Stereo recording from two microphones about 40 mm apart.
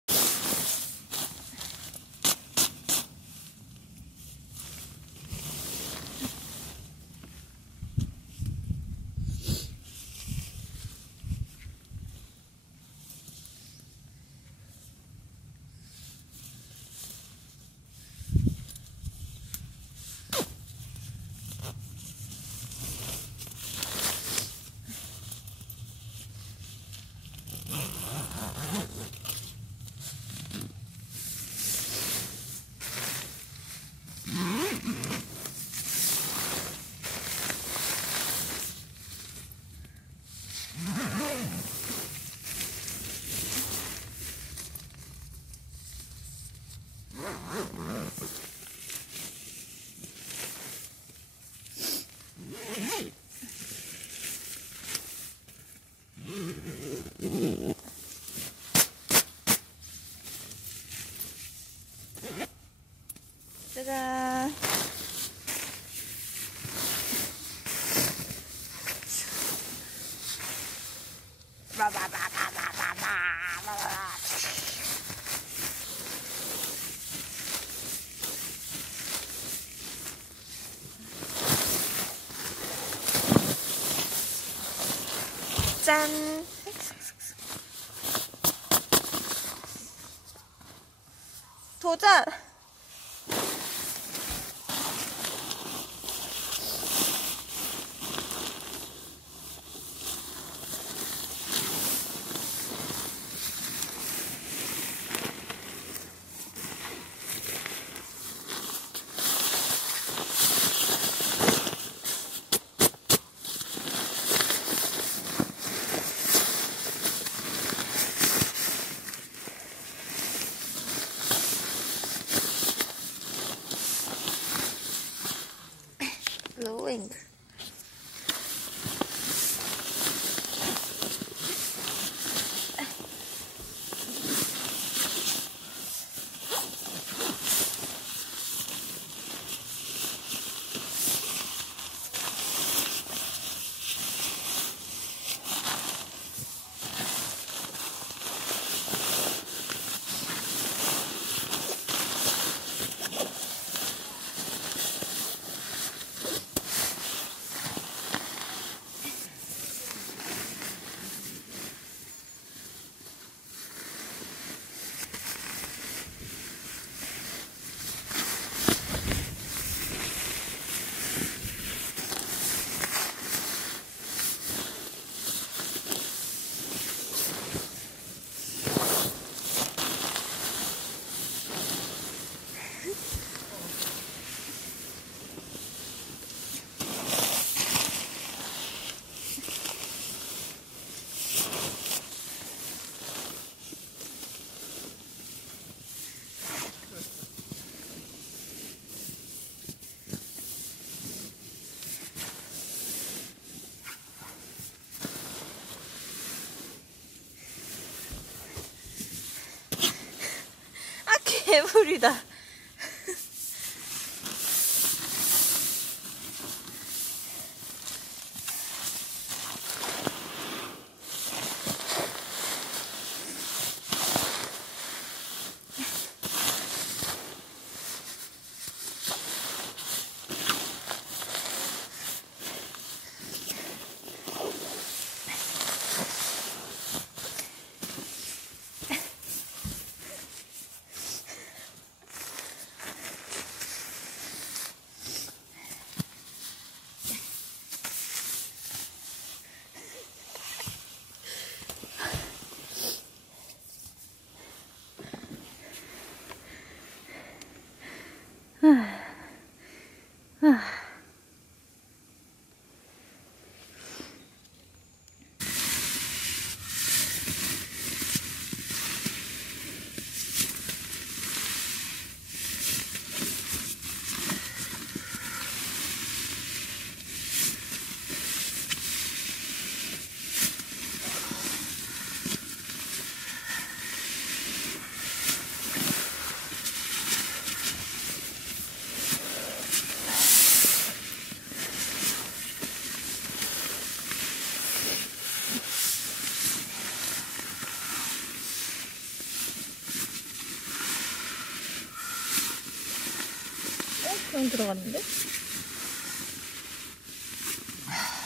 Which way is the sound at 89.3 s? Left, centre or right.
Centre.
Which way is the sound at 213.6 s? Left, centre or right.
Centre.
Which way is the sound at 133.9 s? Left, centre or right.
Centre.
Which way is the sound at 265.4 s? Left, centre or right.
Centre.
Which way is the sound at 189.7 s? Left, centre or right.
Centre.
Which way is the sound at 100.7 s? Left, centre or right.
Centre.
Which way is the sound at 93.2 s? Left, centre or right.
Centre.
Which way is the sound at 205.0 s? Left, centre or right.
Centre.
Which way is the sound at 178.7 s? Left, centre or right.
Centre.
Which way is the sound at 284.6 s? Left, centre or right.
Centre.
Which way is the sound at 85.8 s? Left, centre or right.
Centre.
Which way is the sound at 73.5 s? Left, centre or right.
Centre.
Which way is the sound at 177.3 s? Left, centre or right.
Centre.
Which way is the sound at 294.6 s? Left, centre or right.
Left.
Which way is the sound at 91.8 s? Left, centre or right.
Centre.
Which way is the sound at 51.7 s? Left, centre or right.
Centre.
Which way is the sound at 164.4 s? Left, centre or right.
Centre.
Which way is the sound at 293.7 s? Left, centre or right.
Centre.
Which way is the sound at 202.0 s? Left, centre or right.
Centre.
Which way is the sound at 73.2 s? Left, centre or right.
Centre.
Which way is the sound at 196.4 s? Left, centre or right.
Centre.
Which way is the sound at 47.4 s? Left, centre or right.
Centre.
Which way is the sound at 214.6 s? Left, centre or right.
Centre.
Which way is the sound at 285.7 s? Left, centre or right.
Centre.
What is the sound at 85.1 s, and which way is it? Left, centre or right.
Walk, centre.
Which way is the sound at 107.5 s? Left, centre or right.
Centre.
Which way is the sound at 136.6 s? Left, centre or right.
Centre.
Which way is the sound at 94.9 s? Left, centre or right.
Centre.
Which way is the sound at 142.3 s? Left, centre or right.
Centre.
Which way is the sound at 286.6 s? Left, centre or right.
Centre.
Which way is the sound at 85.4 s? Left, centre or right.
Centre.